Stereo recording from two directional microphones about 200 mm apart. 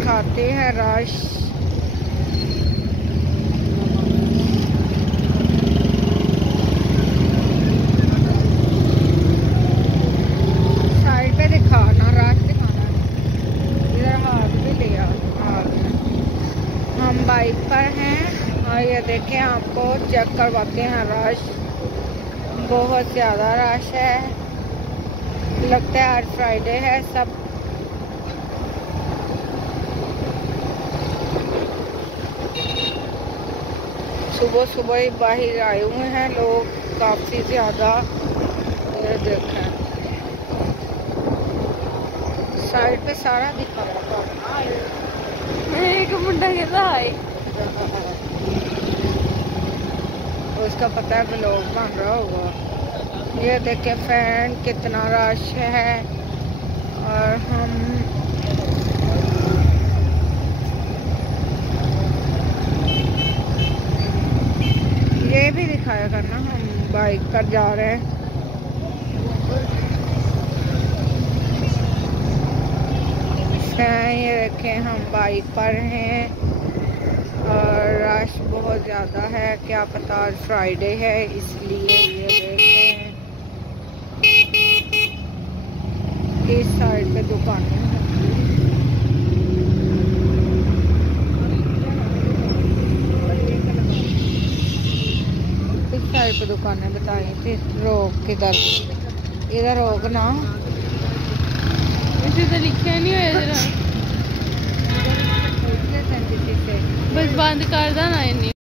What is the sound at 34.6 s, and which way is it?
Speech, 45° right (ahead or behind).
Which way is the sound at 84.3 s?
15° right (ahead or behind).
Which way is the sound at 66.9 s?
50° right (ahead or behind).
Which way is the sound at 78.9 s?
50° right (ahead or behind).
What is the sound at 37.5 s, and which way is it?
Speech, 45° right (ahead or behind).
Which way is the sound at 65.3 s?
50° right (ahead or behind).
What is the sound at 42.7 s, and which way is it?
Speech, 50° right (ahead or behind).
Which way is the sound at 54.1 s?
45° right (ahead or behind).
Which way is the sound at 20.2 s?
45° right (ahead or behind).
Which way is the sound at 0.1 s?
50° right (ahead or behind).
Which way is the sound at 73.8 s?
50° right (ahead or behind).